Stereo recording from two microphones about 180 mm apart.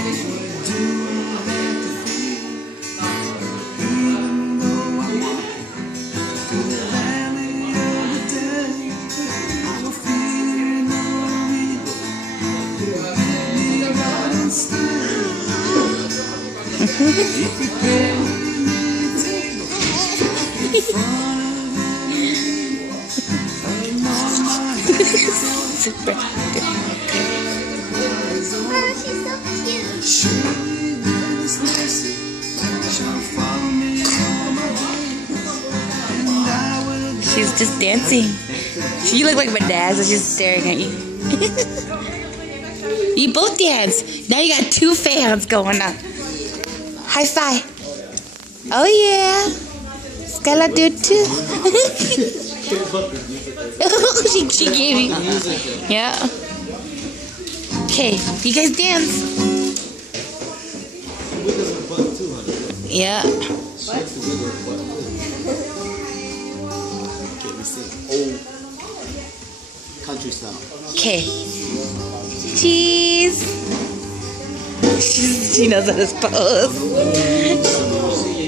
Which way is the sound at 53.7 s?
15° left (ahead or behind).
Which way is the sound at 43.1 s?
35° left (ahead or behind).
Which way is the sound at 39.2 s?
15° left (ahead or behind).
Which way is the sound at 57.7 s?
5° left (ahead or behind).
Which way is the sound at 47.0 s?
15° left (ahead or behind).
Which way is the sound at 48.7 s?
15° left (ahead or behind).